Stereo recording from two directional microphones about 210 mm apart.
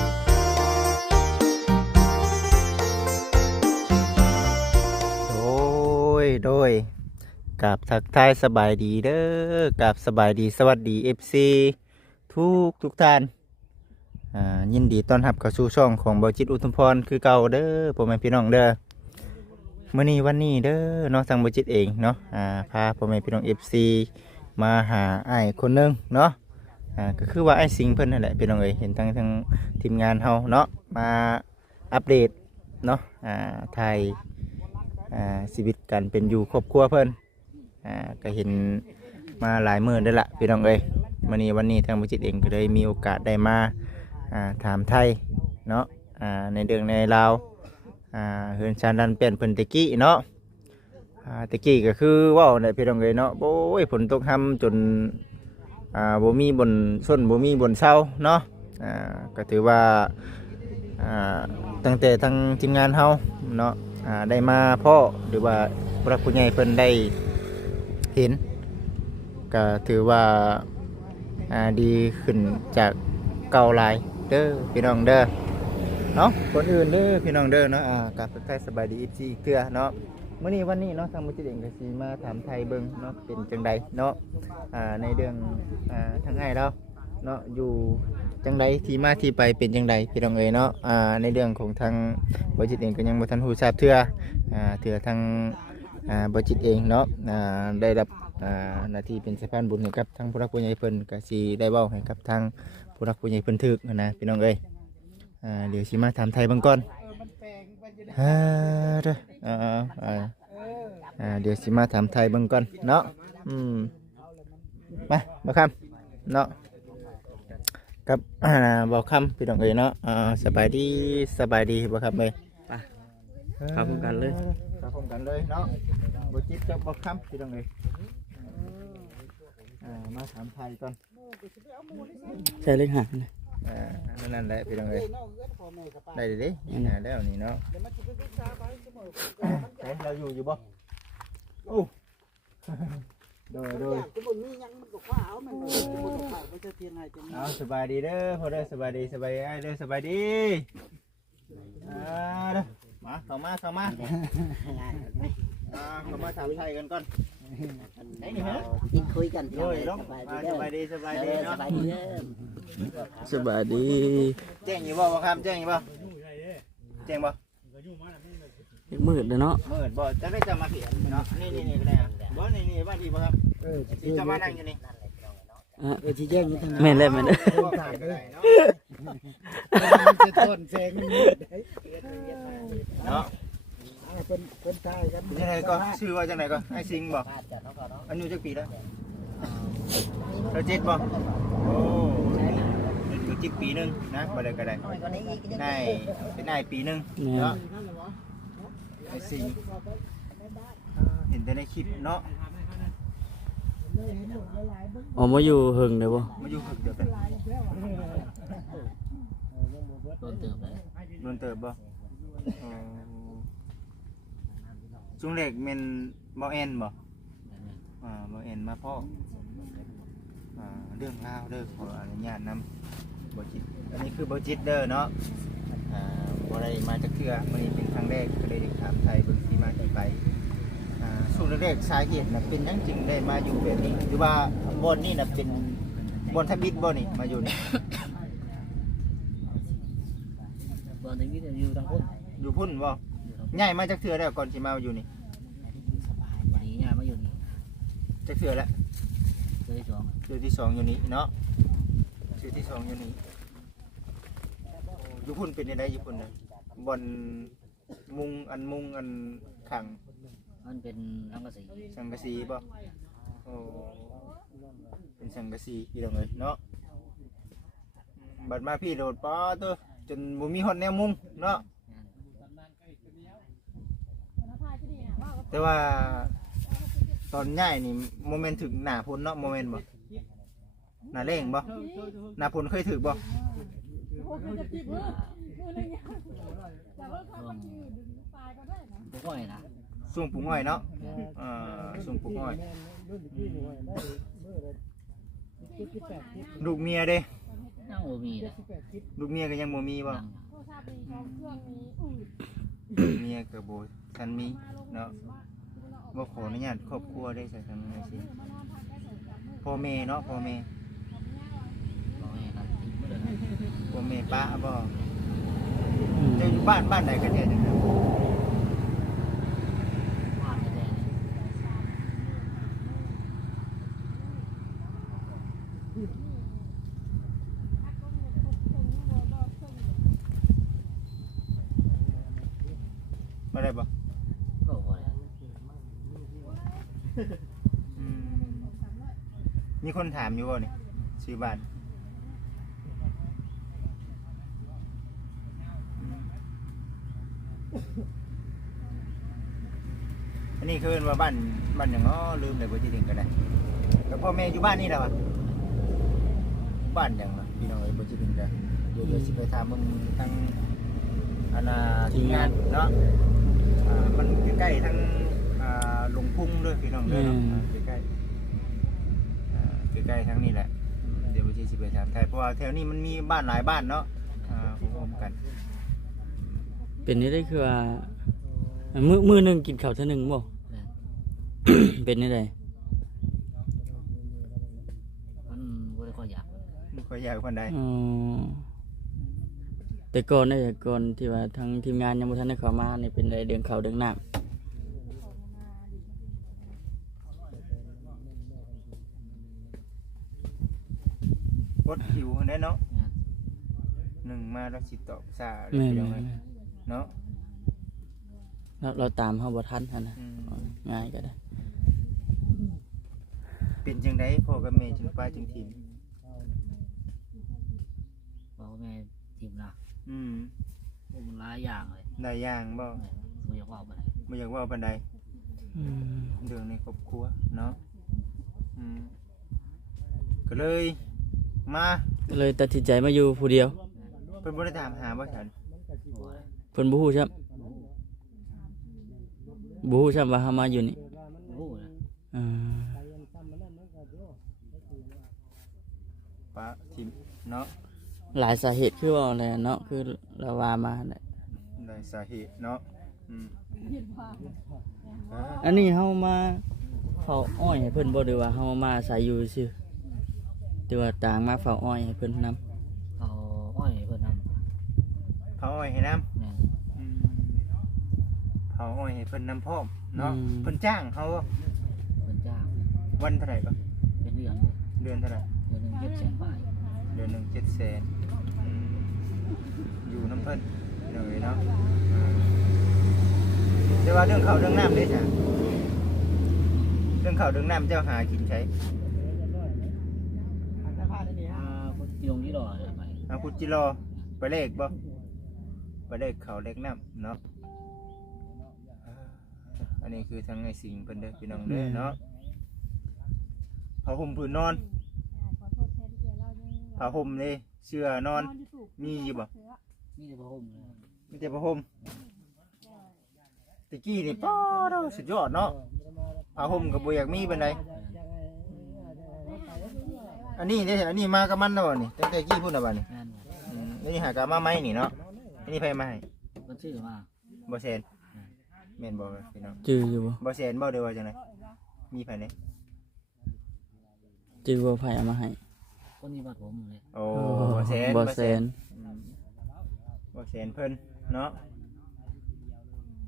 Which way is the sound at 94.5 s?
5° left (ahead or behind).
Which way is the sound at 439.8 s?
35° right (ahead or behind).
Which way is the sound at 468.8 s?
10° left (ahead or behind).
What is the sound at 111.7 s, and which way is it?
Speech, 25° right (ahead or behind).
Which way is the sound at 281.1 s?
15° left (ahead or behind).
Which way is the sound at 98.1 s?
35° right (ahead or behind).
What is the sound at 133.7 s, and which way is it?
Speech, 50° right (ahead or behind).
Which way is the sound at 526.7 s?
10° right (ahead or behind).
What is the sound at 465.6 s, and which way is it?
A man's voice, 10° left (ahead or behind).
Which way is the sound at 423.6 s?
5° right (ahead or behind).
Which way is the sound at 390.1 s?
35° right (ahead or behind).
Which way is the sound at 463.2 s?
10° right (ahead or behind).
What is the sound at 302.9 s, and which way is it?
Speech, 40° right (ahead or behind).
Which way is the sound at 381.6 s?
30° right (ahead or behind).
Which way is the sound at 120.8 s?
15° left (ahead or behind).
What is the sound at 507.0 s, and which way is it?
Speech, 10° left (ahead or behind).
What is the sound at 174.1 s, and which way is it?
Speech, 15° left (ahead or behind).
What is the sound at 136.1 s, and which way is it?
Speech, 50° right (ahead or behind).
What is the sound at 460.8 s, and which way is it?
Speech, 35° right (ahead or behind).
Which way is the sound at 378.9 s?
35° right (ahead or behind).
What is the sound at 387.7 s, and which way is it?
Speech, 30° right (ahead or behind).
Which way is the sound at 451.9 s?
15° left (ahead or behind).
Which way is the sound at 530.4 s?
15° left (ahead or behind).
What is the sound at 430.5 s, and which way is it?
Speech, 15° left (ahead or behind).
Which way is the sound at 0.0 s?
Centre (ahead or behind).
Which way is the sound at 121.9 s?
20° left (ahead or behind).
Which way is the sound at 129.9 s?
10° right (ahead or behind).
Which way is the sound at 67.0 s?
55° right (ahead or behind).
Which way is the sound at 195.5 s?
5° right (ahead or behind).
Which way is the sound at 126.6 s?
5° right (ahead or behind).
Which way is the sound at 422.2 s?
15° left (ahead or behind).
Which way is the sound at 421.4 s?
5° right (ahead or behind).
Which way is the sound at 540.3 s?
10° left (ahead or behind).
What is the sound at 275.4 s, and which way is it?
Speech, 10° left (ahead or behind).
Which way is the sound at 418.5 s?
Centre (ahead or behind).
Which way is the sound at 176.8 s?
10° right (ahead or behind).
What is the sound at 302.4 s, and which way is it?
Cough, 35° right (ahead or behind).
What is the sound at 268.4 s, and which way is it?
Speech, 15° left (ahead or behind).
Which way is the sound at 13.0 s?
20° right (ahead or behind).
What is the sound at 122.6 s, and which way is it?
Speech, 55° right (ahead or behind).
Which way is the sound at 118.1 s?
15° left (ahead or behind).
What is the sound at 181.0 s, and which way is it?
Speech, 30° right (ahead or behind).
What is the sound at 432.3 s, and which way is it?
Speech, 35° right (ahead or behind).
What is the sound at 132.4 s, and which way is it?
Speech, 35° right (ahead or behind).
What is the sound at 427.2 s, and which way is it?
Speech, 15° left (ahead or behind).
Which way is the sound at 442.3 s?
35° right (ahead or behind).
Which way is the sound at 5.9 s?
15° left (ahead or behind).